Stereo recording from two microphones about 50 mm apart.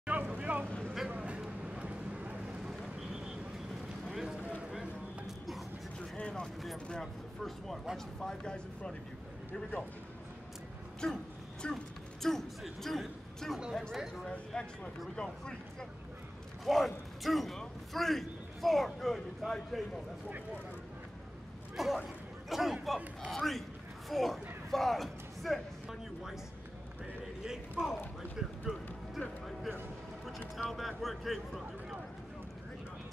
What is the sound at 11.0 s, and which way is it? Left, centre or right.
Speech, centre.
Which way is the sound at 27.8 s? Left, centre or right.
Centre.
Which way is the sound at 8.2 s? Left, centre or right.
Centre.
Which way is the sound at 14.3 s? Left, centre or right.
Centre.